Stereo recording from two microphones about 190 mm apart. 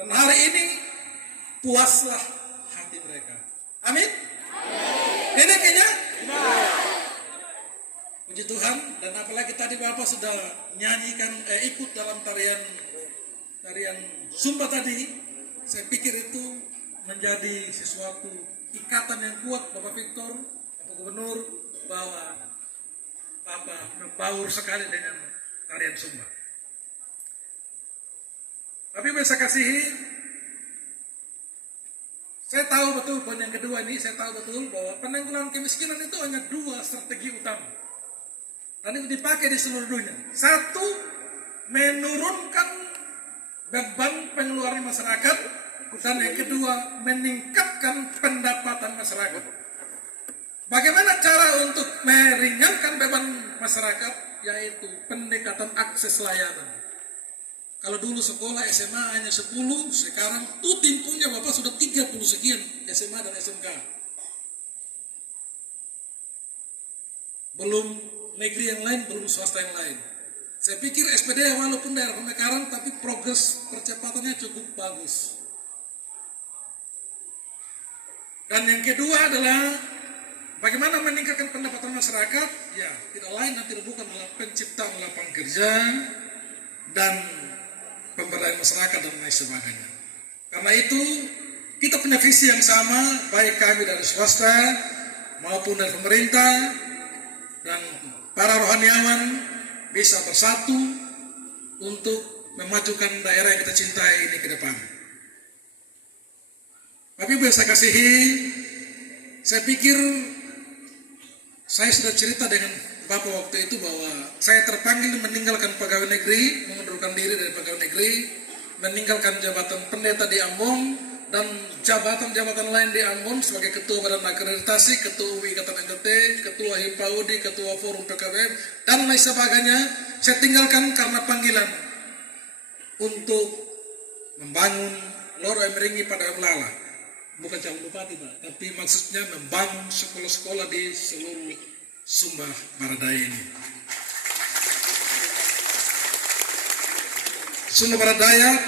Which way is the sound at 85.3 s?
20° right (ahead or behind).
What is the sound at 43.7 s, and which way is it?
A man's voice, 20° right (ahead or behind).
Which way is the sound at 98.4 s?
20° right (ahead or behind).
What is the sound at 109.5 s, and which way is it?
A man's voice, 10° right (ahead or behind).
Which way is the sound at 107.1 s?
10° right (ahead or behind).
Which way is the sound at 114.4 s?
15° right (ahead or behind).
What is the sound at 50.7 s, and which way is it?
A man's voice, 20° right (ahead or behind).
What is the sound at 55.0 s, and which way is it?
A man's voice, 25° right (ahead or behind).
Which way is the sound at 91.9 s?
20° right (ahead or behind).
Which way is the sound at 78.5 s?
20° right (ahead or behind).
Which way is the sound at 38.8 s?
20° right (ahead or behind).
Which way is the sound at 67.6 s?
30° right (ahead or behind).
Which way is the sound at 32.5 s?
20° right (ahead or behind).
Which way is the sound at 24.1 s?
10° right (ahead or behind).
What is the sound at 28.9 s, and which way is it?
A man's voice, 10° right (ahead or behind).